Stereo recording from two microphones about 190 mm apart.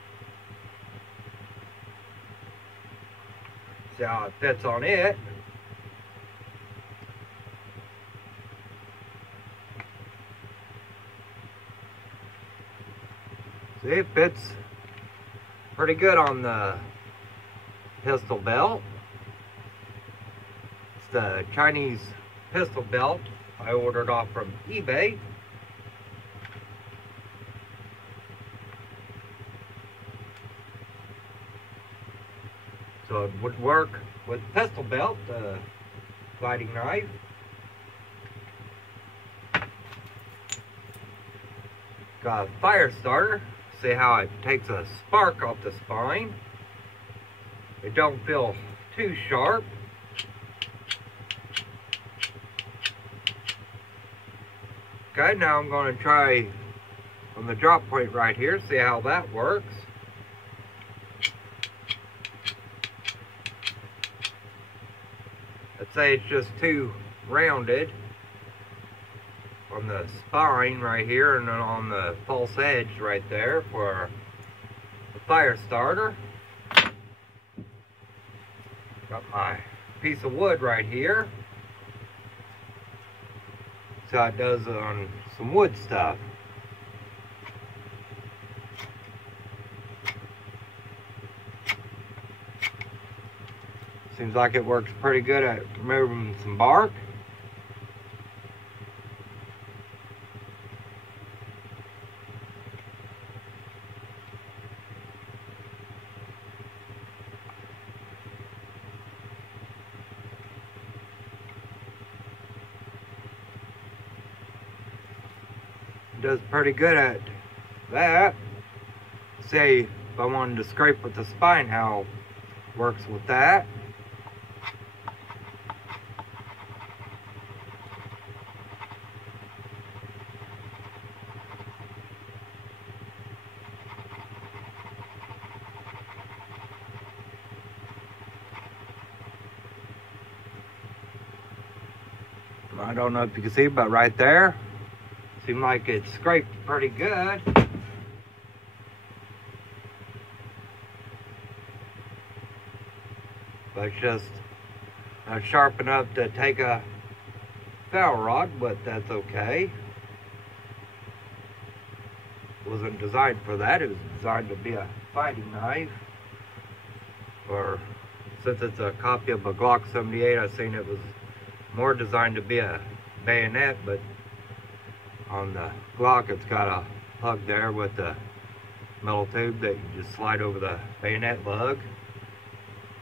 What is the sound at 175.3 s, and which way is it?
A man's voice, 15° right (ahead or behind).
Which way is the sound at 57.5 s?
15° right (ahead or behind).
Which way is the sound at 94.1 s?
15° right (ahead or behind).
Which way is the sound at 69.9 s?
10° right (ahead or behind).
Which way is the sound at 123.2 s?
15° right (ahead or behind).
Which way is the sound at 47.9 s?
10° right (ahead or behind).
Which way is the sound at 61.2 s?
5° right (ahead or behind).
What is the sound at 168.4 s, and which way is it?
A man's voice, 15° right (ahead or behind).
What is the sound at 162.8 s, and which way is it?
A man's voice, 10° right (ahead or behind).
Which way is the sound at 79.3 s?
10° right (ahead or behind).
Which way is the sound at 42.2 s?
15° right (ahead or behind).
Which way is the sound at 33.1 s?
10° right (ahead or behind).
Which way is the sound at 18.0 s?
15° right (ahead or behind).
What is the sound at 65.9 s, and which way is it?
Speech, 10° right (ahead or behind).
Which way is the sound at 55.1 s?
10° right (ahead or behind).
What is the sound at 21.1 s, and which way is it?
Speech, 15° right (ahead or behind).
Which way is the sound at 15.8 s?
15° right (ahead or behind).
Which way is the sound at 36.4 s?
5° left (ahead or behind).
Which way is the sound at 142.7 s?
15° right (ahead or behind).